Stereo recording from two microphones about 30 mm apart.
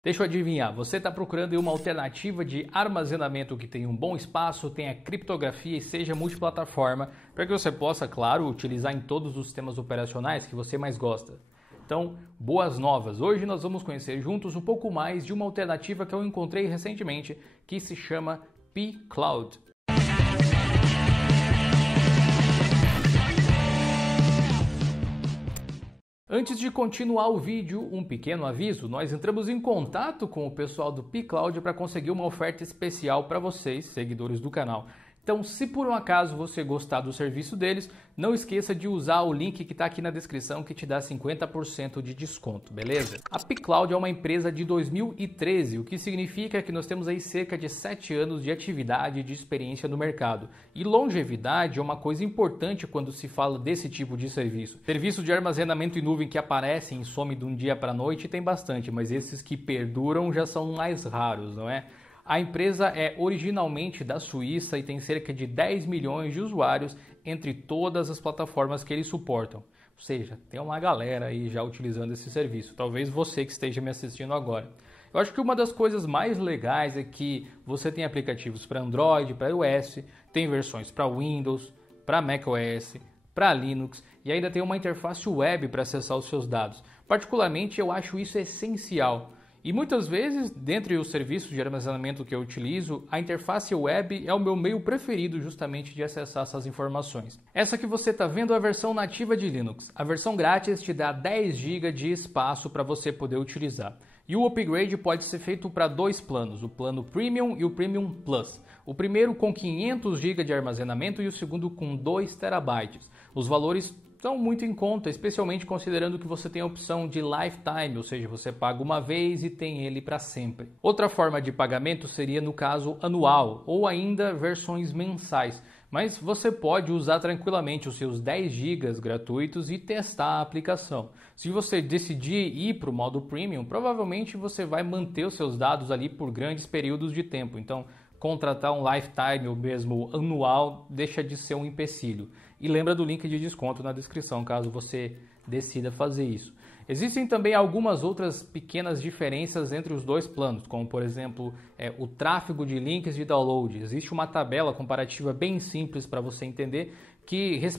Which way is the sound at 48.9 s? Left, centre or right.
Centre.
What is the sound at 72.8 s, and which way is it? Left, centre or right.
Speech, centre.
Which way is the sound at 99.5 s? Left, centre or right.
Right.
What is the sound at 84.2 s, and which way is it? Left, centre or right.
Speech, right.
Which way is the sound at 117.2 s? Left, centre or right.
Right.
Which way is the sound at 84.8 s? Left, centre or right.
Right.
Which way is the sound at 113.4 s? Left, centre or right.
Right.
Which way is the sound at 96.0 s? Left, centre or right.
Right.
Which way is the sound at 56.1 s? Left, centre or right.
Right.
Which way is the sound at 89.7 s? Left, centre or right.
Right.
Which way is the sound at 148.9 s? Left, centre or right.
Right.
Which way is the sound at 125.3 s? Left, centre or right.
Centre.